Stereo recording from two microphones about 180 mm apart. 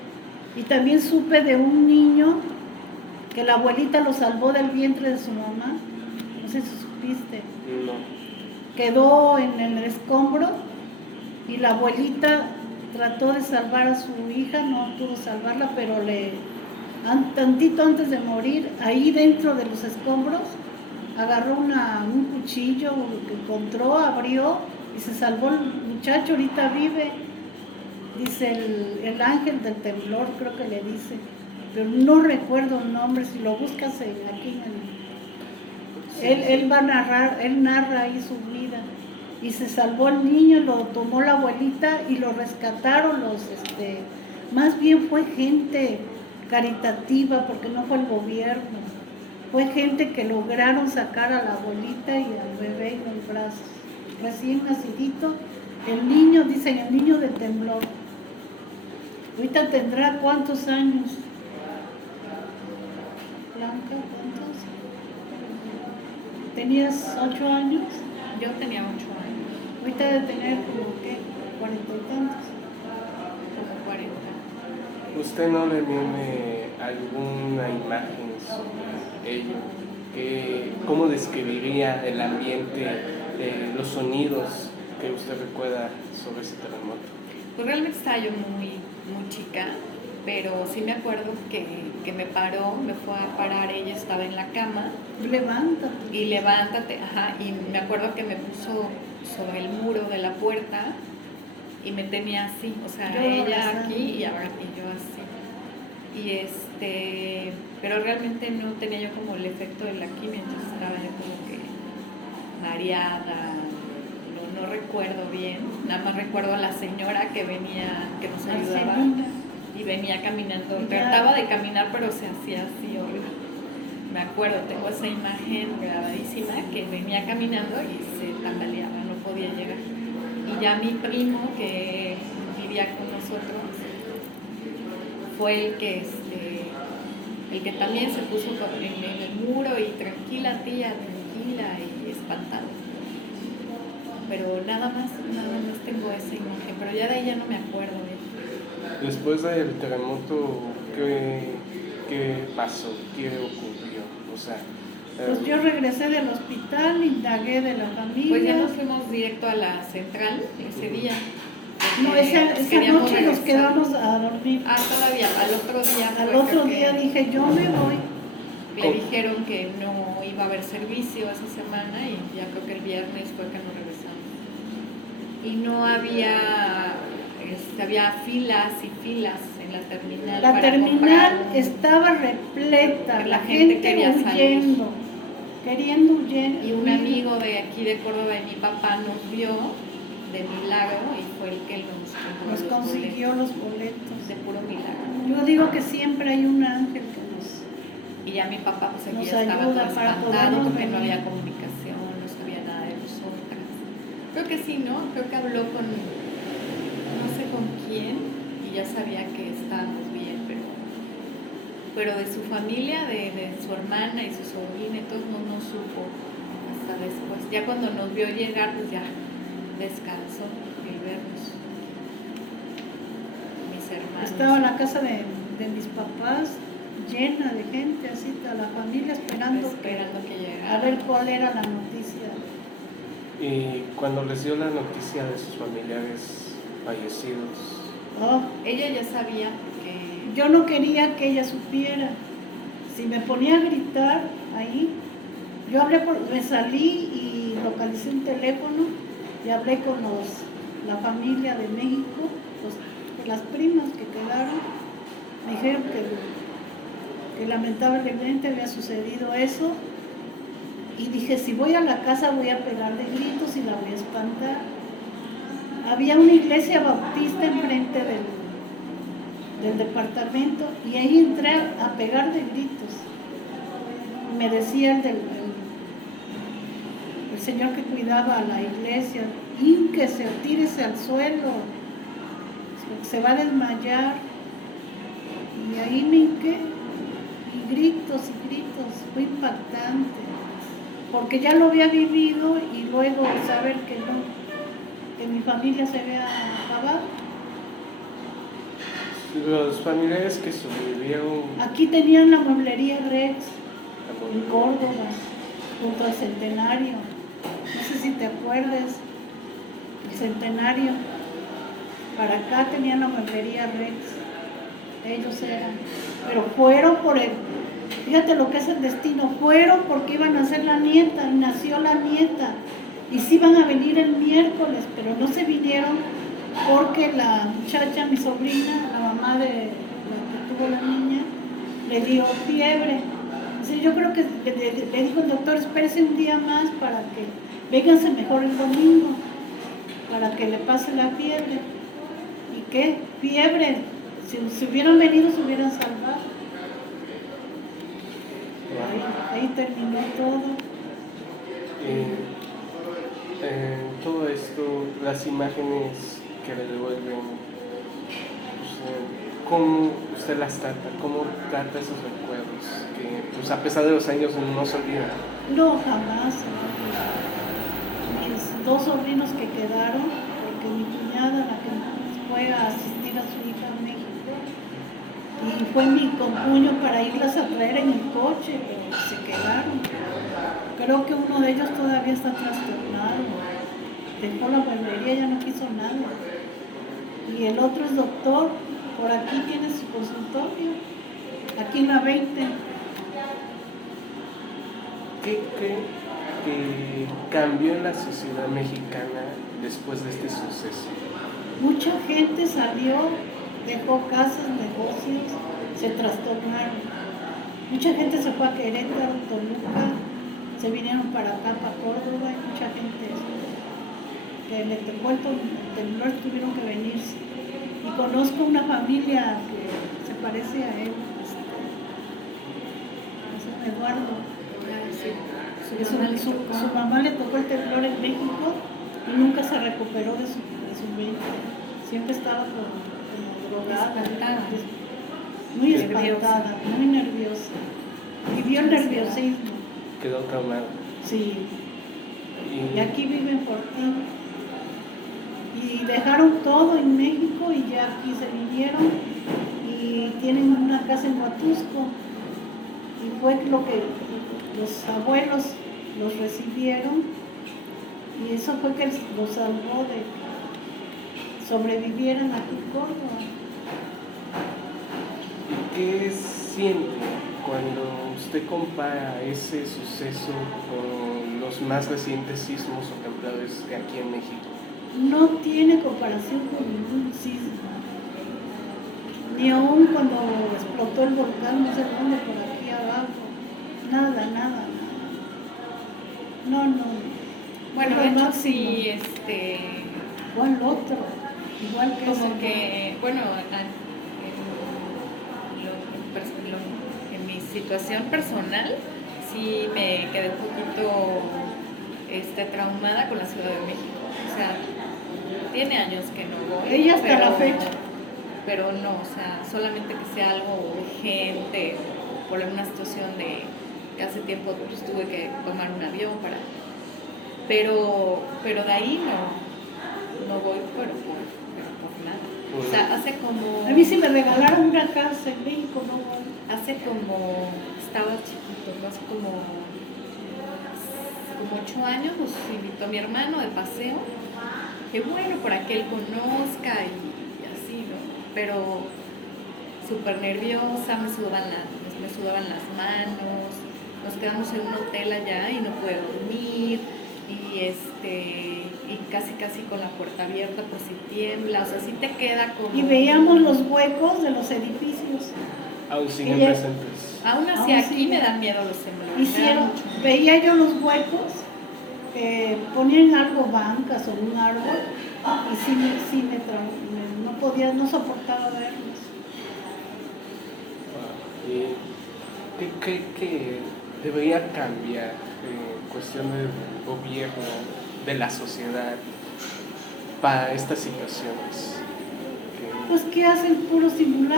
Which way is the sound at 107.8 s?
55° left (ahead or behind).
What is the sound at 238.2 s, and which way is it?
A woman's voice, 60° left (ahead or behind).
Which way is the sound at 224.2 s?
60° left (ahead or behind).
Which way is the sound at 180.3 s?
55° left (ahead or behind).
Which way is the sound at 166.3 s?
60° left (ahead or behind).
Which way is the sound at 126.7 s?
55° left (ahead or behind).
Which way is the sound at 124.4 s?
50° left (ahead or behind).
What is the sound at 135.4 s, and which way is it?
A woman's voice, 55° left (ahead or behind).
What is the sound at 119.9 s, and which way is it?
A woman's voice, 55° left (ahead or behind).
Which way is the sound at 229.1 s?
60° left (ahead or behind).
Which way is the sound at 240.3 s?
60° left (ahead or behind).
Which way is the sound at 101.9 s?
55° left (ahead or behind).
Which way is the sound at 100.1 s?
55° left (ahead or behind).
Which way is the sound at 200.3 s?
55° left (ahead or behind).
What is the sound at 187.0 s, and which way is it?
A woman's voice, 55° left (ahead or behind).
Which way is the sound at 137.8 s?
55° left (ahead or behind).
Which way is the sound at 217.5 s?
55° left (ahead or behind).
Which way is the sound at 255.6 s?
65° left (ahead or behind).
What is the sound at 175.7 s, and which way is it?
A woman's voice, 55° left (ahead or behind).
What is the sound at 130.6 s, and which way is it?
A woman's voice, 55° left (ahead or behind).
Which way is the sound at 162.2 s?
60° left (ahead or behind).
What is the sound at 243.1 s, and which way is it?
A woman's voice, 60° left (ahead or behind).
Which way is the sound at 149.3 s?
10° left (ahead or behind).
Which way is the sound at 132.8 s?
55° left (ahead or behind).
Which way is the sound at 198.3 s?
55° left (ahead or behind).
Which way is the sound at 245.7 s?
60° left (ahead or behind).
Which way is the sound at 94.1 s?
55° left (ahead or behind).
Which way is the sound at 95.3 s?
60° left (ahead or behind).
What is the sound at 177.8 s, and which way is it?
A woman's voice, 55° left (ahead or behind).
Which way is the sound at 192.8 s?
60° left (ahead or behind).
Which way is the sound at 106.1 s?
55° left (ahead or behind).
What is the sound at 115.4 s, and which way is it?
Speech, 55° left (ahead or behind).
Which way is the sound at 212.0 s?
55° left (ahead or behind).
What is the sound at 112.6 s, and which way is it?
A woman's voice, 55° left (ahead or behind).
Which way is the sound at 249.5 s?
55° left (ahead or behind).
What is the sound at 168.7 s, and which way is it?
A woman's voice, 55° left (ahead or behind).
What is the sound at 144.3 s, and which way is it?
A woman's voice, 55° left (ahead or behind).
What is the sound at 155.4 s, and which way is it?
A woman's voice, 60° left (ahead or behind).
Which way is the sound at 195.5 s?
60° left (ahead or behind).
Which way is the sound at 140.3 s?
55° left (ahead or behind).